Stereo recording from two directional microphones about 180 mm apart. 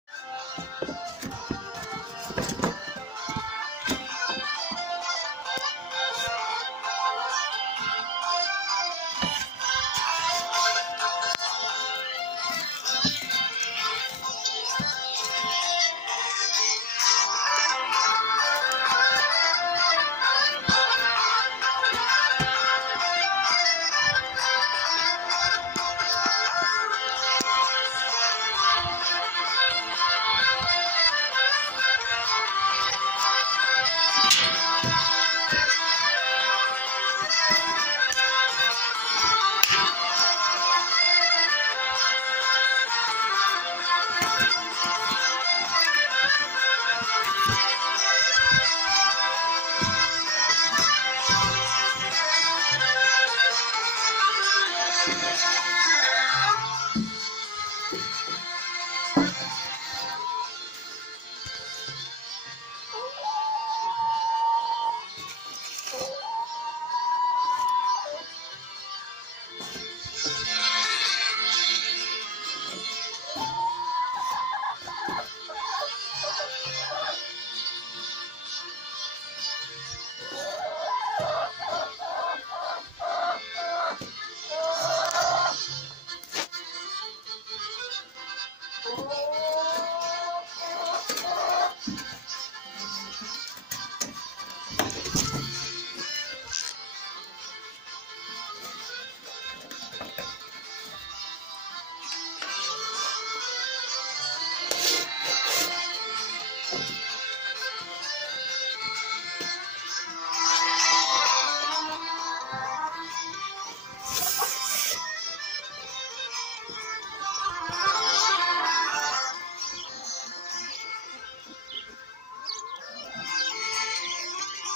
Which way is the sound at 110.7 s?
Centre (ahead or behind).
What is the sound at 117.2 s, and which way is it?
Music, 20° right (ahead or behind).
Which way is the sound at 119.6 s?
35° left (ahead or behind).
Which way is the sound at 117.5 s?
Centre (ahead or behind).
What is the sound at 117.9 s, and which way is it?
Music, 20° left (ahead or behind).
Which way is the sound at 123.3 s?
55° left (ahead or behind).